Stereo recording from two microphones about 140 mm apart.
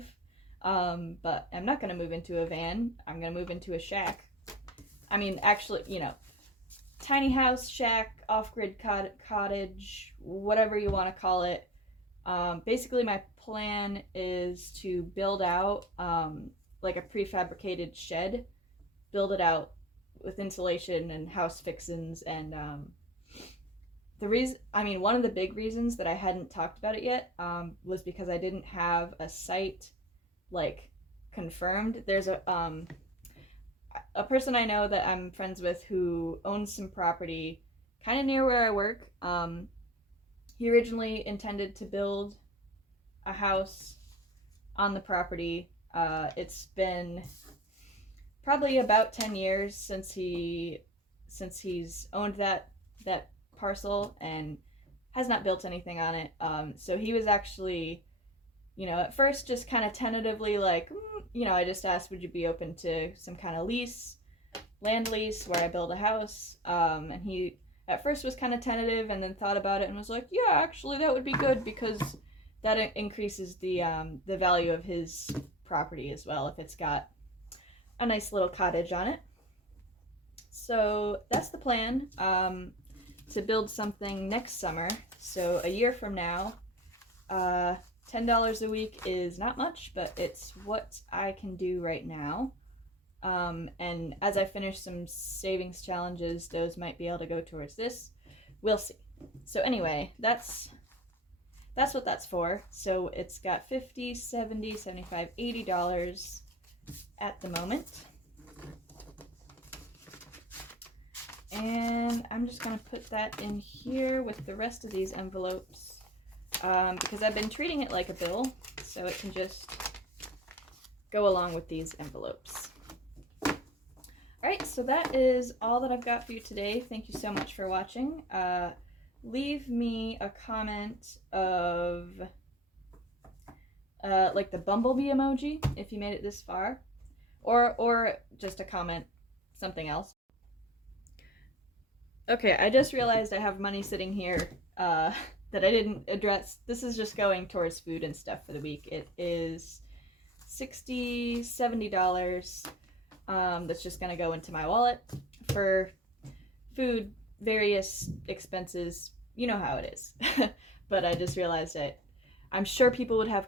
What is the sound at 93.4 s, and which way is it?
Speech, 50° left (ahead or behind).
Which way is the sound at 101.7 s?
50° left (ahead or behind).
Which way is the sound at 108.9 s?
10° left (ahead or behind).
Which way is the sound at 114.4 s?
50° left (ahead or behind).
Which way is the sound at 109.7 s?
15° left (ahead or behind).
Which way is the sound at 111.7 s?
50° left (ahead or behind).